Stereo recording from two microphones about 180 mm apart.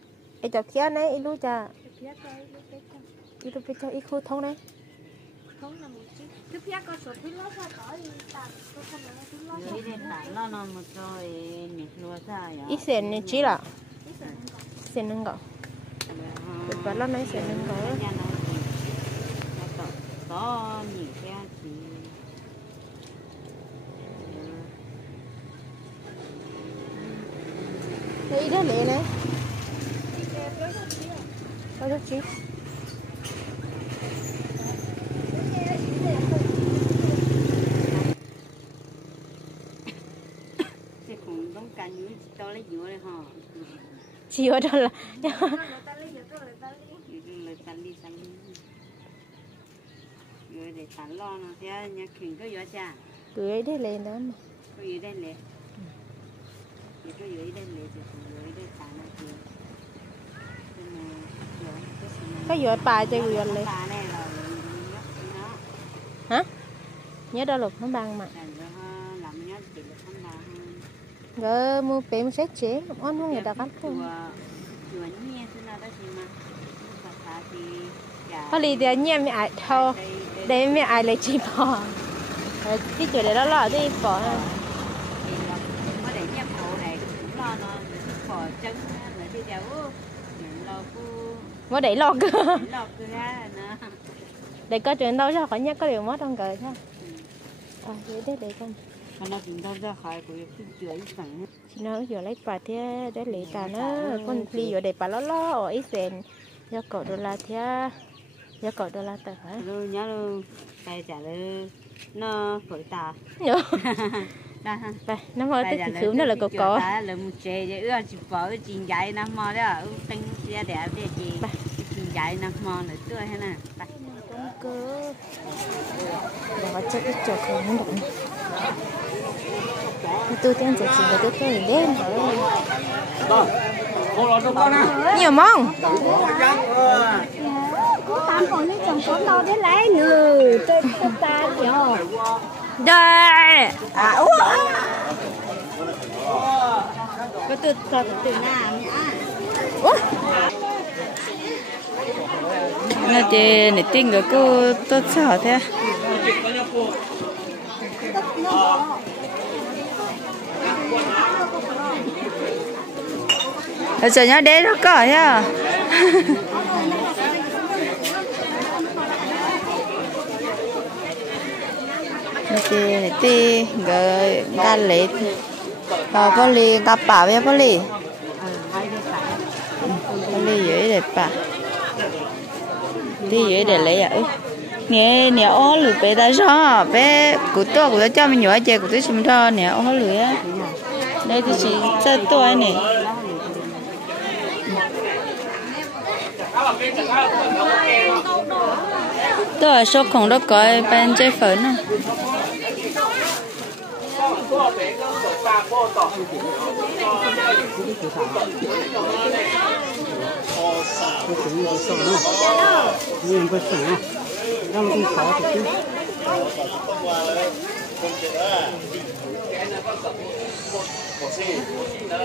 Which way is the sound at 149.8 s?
15° left (ahead or behind).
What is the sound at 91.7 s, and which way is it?
Speech, centre (ahead or behind).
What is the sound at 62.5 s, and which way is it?
A woman's voice, 10° right (ahead or behind).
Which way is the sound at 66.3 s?
5° right (ahead or behind).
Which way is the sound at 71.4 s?
15° right (ahead or behind).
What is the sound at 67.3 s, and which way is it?
Speech, 5° right (ahead or behind).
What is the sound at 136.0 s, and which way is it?
Speech, 55° left (ahead or behind).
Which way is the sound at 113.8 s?
10° left (ahead or behind).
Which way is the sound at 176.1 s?
20° left (ahead or behind).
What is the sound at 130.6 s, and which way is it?
Speech, 45° left (ahead or behind).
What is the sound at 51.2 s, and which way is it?
Speech, 5° left (ahead or behind).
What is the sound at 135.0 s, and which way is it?
Speech, centre (ahead or behind).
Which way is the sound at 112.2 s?
10° left (ahead or behind).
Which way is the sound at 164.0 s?
15° left (ahead or behind).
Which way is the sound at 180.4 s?
25° left (ahead or behind).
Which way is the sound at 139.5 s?
40° right (ahead or behind).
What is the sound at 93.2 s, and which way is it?
Speech, 5° left (ahead or behind).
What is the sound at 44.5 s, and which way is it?
A woman's voice, 10° right (ahead or behind).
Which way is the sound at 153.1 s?
25° left (ahead or behind).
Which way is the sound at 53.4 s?
10° right (ahead or behind).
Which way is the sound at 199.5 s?
30° left (ahead or behind).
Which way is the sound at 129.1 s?
50° left (ahead or behind).